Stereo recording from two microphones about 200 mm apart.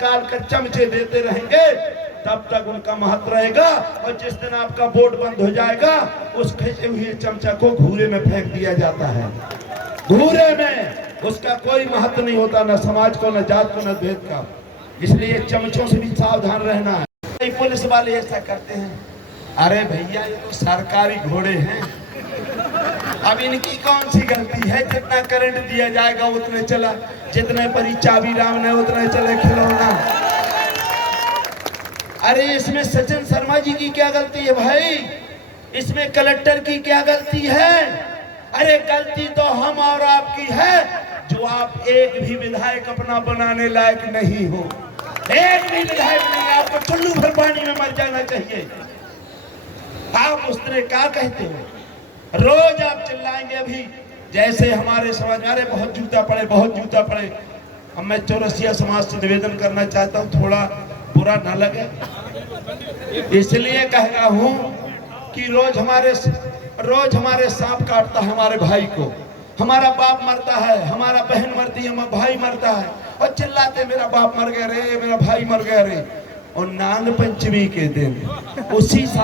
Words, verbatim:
काल का चमचे देते रहेंगे तब तक उनका महत्व रहेगा। और जिस दिन आपका वोट बंद हो जाएगा उस खींचे हुए चमचा को घूरे में फेंक दिया जाता है। घूरे में उसका कोई महत्व नहीं होता, न समाज को, न जात को, न भेद का। इसलिए चमचों से भी सावधान रहना है। पुलिस वाले ऐसा करते हैं, अरे भैया ये तो सरकारी घोड़े हैं, अब इनकी कौन सी गलती है, जितना करंट दिया जाएगा उतने चला, जितने पर चाबी राम ने उतने चले खिलौना। अरे इसमें सचिन शर्मा जी की क्या गलती है भाई, इसमें कलेक्टर की क्या गलती है? अरे गलती तो हम और आपकी है जो आप एक भी विधायक अपना बनाने लायक नहीं हो। एक भी विधायक नहीं, आपको चुल्लू भर पानी में मर जाना चाहिए। आप उस तरह क्या कहते हो, रोज आप चिल्लाएंगे। अभी जैसे हमारे समाज में अरे बहुत जूता पड़े, बहुत जूता पड़े। अब मैं चौरसिया समाज से निवेदन करना चाहता हूँ, थोड़ा बुरा ना लगे इसलिए कह रहा हूँ कि रोज हमारे रोज हमारे सांप काटता है हमारे भाई को, हमारा बाप मरता है, हमारा बहन मरती है, हमारा भाई मरता है और चिल्लाते मेरा बाप मर गया रे, मेरा भाई मर गया रे। और नाग पंचमी के दिन उसी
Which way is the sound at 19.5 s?
55° left (ahead or behind).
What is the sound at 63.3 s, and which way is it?
A man's voice, 60° left (ahead or behind).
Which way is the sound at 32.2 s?
60° left (ahead or behind).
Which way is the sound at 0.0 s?
60° left (ahead or behind).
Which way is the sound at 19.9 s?
55° left (ahead or behind).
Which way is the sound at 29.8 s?
55° left (ahead or behind).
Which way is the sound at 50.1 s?
55° left (ahead or behind).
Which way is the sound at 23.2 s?
60° left (ahead or behind).